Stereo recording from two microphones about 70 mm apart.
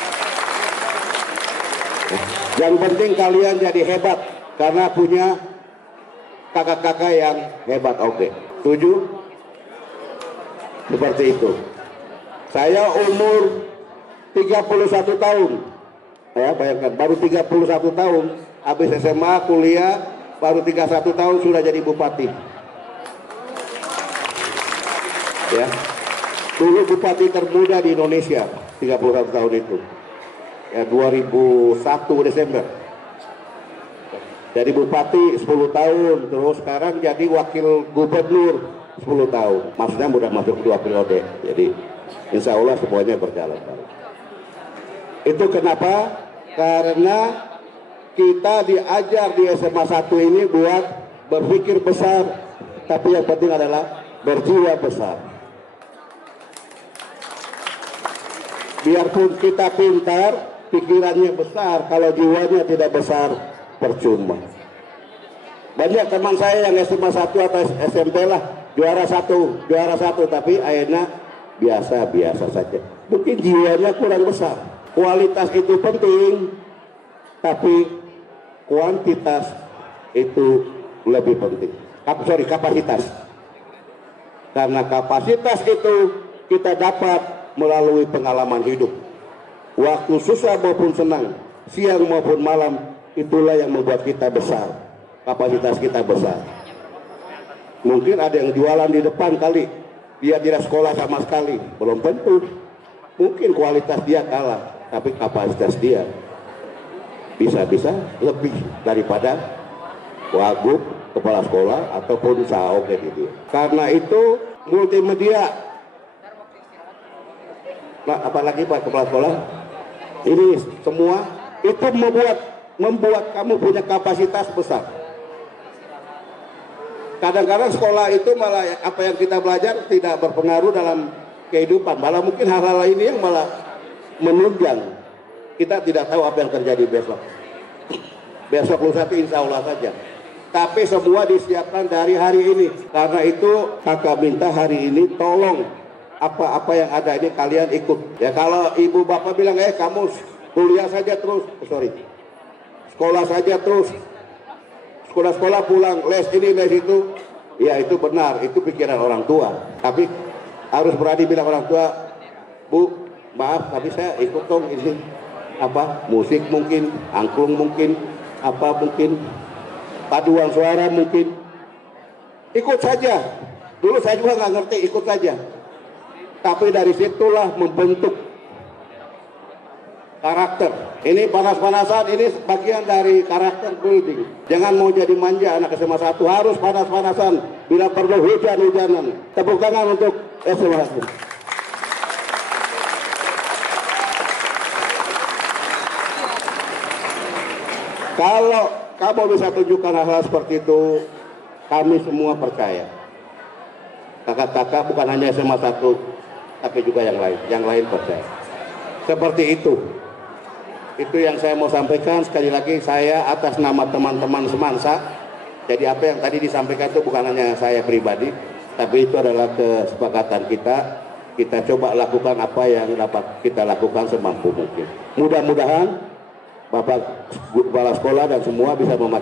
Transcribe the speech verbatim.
Yang penting kalian jadi hebat karena punya kakak-kakak yang hebat. Oke, setuju? Seperti itu. Saya umur tiga puluh satu tahun. Ya, bayangkan baru tiga puluh satu tahun, habis S M A, kuliah, baru tiga puluh satu tahun sudah jadi bupati. Ya. Dulu bupati termuda di Indonesia, tiga puluh satu tahun itu. Ya, dua ribu satu Desember. Jadi bupati sepuluh tahun, terus sekarang jadi wakil gubernur sepuluh tahun. Maksudnya udah masuk dua periode. Jadi insya Allah semuanya berjalan. Itu kenapa? Karena kita diajar di S M A satu ini buat berpikir besar, tapi yang penting adalah berjiwa besar. Biarpun kita pintar, pikirannya besar, kalau jiwanya tidak besar, percuma. Banyak teman saya yang S M A satu atau S M P lah, juara satu, juara satu, tapi akhirnya biasa-biasa saja. Mungkin jiwanya kurang besar. Kualitas itu penting, tapi kuantitas itu lebih penting. Sorry, kapasitas. Karena kapasitas itu kita dapat melalui pengalaman hidup. Waktu susah maupun senang, siang maupun malam, itulah yang membuat kita besar. Kapasitas kita besar. Mungkin ada yang jualan di depan kali, dia tidak sekolah sama sekali, belum tentu. Mungkin kualitas dia kalah, tapi kapasitas dia bisa-bisa lebih daripada wagub, kepala sekolah, ataupun saoke gitu. Karena itu multimedia. Nah, apalagi Pak kepala sekolah, ini semua itu membuat membuat kamu punya kapasitas besar. Kadang-kadang sekolah itu malah apa yang kita belajar tidak berpengaruh dalam kehidupan, malah mungkin hal-hal ini yang malah menunjang. Kita tidak tahu apa yang terjadi besok. Besok lusa insya Allah saja. Tapi semua disiapkan dari hari ini. Karena itu kakak minta hari ini tolong apa-apa yang ada ini kalian ikut. Ya kalau ibu bapak bilang eh kamu kuliah saja terus, oh, sorry, sekolah saja terus, sekolah-sekolah pulang les ini les itu, ya itu benar, itu pikiran orang tua. Tapi harus berani bilang orang tua, Bu, maaf tapi saya ikut dong ini apa musik mungkin, angklung mungkin, apa mungkin paduan suara mungkin, ikut saja. Dulu saya juga nggak ngerti, ikut saja. Tapi dari situlah membentuk karakter. Ini panas-panasan, ini bagian dari karakter building. Jangan mau jadi manja anak S M A satu, harus panas-panasan. Bila perlu hujan-hujanan. Tepuk tangan untuk S M A satu. Kalau kamu bisa tunjukkan hal-hal seperti itu, kami semua percaya. Kakak-kakak bukan hanya S M A satu, tapi juga yang lain, yang lain percaya. Seperti itu. Itu yang saya mau sampaikan. Sekali lagi saya atas nama teman-teman Semansa. Jadi apa yang tadi disampaikan itu bukan hanya saya pribadi, tapi itu adalah kesepakatan kita. Kita coba lakukan apa yang dapat kita lakukan semampu mungkin. Mudah-mudahan Bapak Kepala Sekolah dan semua bisa memakai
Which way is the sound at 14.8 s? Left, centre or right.
Left.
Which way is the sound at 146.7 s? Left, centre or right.
Left.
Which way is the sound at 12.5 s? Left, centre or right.
Left.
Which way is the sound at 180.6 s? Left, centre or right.
Left.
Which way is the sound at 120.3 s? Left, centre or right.
Left.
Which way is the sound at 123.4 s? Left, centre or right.
Left.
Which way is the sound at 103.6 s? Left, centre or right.
Left.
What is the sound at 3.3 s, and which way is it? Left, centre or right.
A man's voice, left.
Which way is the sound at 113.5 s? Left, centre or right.
Left.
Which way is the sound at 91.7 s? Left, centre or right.
Left.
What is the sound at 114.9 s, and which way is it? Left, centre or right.
A man's voice, left.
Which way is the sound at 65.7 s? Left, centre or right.
Left.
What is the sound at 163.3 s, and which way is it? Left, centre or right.
A man's voice, left.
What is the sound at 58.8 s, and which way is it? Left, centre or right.
A man's voice, right.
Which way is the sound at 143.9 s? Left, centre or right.
Left.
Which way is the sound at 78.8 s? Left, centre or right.
Left.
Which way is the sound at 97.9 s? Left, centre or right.
Left.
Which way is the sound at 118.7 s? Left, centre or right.
Left.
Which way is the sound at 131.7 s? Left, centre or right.
Left.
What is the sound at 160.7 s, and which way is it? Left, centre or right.
A man's voice, left.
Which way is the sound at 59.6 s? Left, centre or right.
Left.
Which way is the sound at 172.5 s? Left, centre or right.
Left.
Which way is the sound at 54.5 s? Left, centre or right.
Left.